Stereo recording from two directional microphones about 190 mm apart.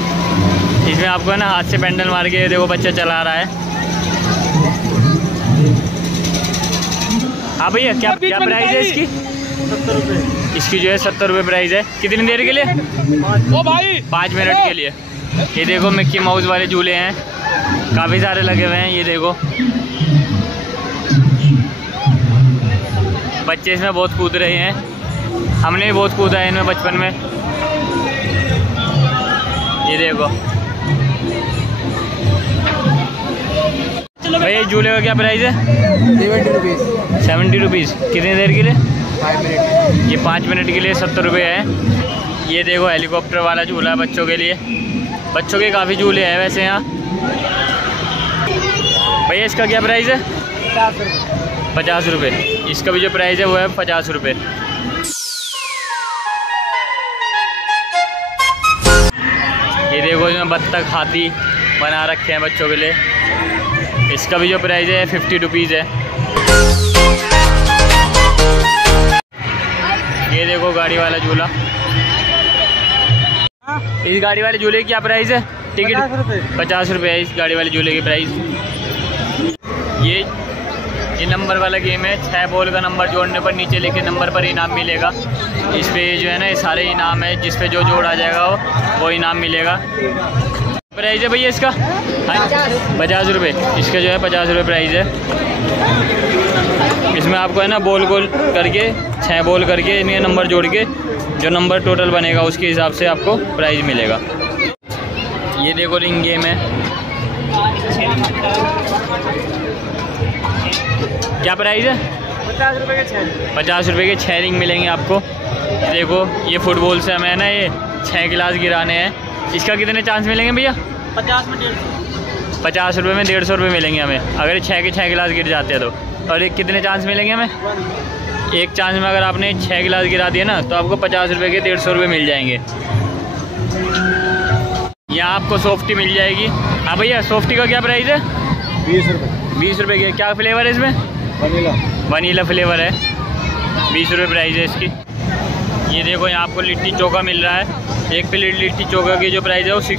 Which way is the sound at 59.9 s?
5° right (ahead or behind).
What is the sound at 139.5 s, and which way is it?
Speech, 20° right (ahead or behind).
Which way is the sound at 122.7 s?
5° right (ahead or behind).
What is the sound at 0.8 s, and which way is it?
Speech, centre (ahead or behind).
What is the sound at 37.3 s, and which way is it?
Speech, 10° left (ahead or behind).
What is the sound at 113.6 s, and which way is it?
Speech, centre (ahead or behind).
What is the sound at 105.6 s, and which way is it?
Speech, 10° right (ahead or behind).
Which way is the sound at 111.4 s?
5° left (ahead or behind).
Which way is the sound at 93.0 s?
5° left (ahead or behind).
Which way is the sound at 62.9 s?
40° left (ahead or behind).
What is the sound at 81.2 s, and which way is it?
Speech, centre (ahead or behind).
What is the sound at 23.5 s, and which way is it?
Speech, 5° right (ahead or behind).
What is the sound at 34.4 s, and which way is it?
Speech, 5° left (ahead or behind).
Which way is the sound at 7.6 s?
10° left (ahead or behind).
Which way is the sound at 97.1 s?
Centre (ahead or behind).